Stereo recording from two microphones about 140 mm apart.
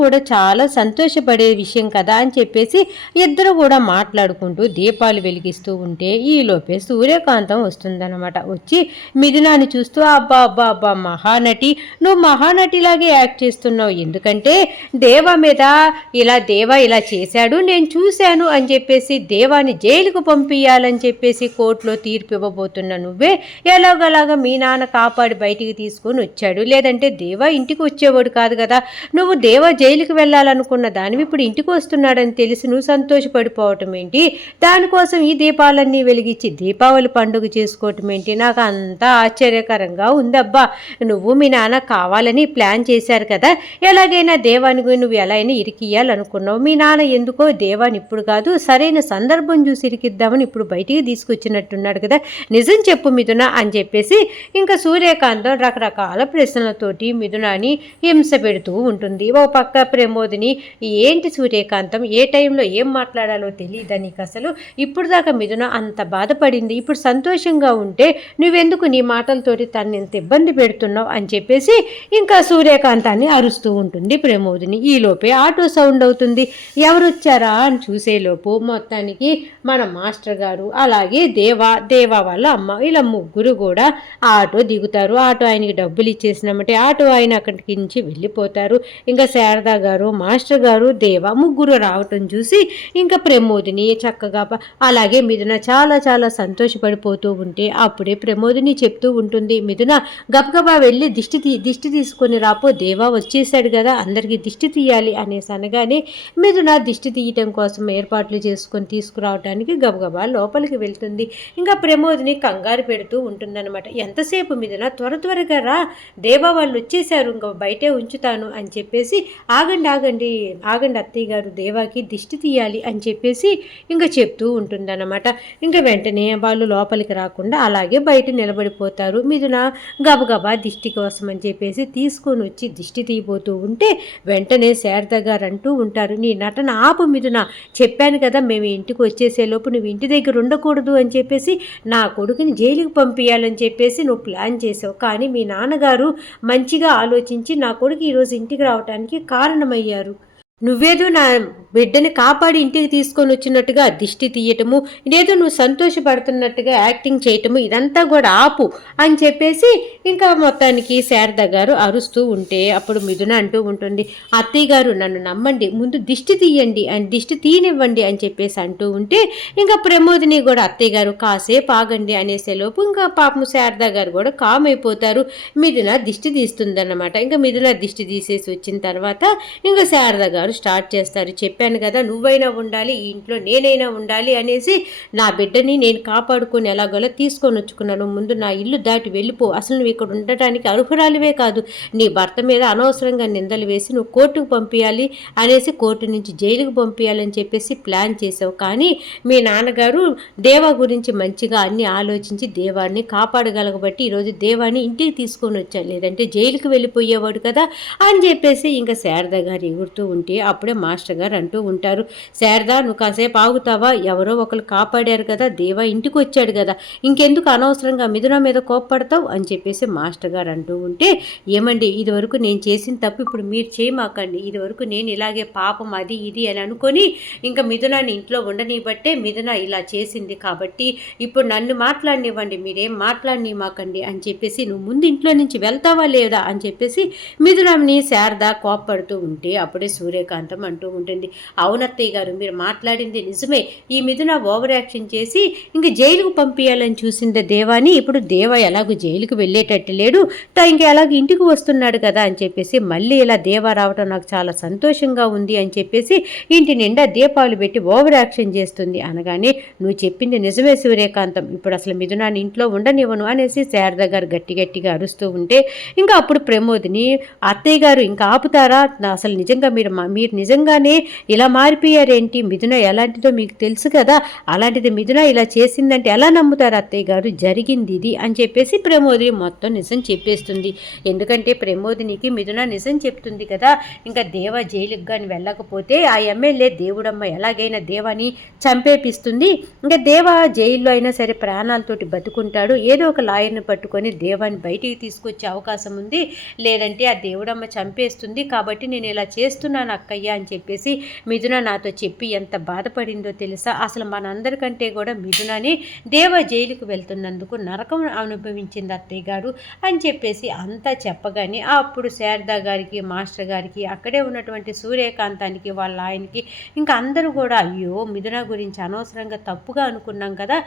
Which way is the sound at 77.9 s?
55° left (ahead or behind).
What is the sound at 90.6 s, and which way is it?
Speech, 30° left (ahead or behind).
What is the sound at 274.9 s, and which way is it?
Speech, 15° left (ahead or behind).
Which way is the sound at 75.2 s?
40° left (ahead or behind).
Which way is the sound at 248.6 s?
35° left (ahead or behind).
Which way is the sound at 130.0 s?
10° left (ahead or behind).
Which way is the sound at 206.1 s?
30° left (ahead or behind).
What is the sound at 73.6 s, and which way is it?
A woman's voice, 60° left (ahead or behind).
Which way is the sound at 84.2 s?
25° left (ahead or behind).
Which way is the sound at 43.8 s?
10° right (ahead or behind).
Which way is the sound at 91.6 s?
50° left (ahead or behind).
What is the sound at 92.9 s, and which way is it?
A woman's voice, 40° left (ahead or behind).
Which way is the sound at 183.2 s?
20° left (ahead or behind).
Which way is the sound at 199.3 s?
45° left (ahead or behind).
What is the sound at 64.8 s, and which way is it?
A woman's voice, 5° left (ahead or behind).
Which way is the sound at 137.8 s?
15° left (ahead or behind).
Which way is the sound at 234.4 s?
40° left (ahead or behind).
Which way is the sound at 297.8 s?
10° left (ahead or behind).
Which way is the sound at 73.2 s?
40° left (ahead or behind).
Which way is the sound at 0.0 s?
35° left (ahead or behind).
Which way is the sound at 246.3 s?
50° left (ahead or behind).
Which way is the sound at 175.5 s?
25° left (ahead or behind).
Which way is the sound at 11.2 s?
40° left (ahead or behind).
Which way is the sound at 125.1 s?
25° left (ahead or behind).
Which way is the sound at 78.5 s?
30° left (ahead or behind).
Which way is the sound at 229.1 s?
20° left (ahead or behind).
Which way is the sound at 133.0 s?
30° left (ahead or behind).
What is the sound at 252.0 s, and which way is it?
Speech, 10° left (ahead or behind).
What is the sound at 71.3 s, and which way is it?
A woman's voice, centre (ahead or behind).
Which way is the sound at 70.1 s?
25° left (ahead or behind).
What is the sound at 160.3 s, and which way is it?
A woman's voice, 35° left (ahead or behind).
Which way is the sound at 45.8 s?
10° right (ahead or behind).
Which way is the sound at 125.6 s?
50° left (ahead or behind).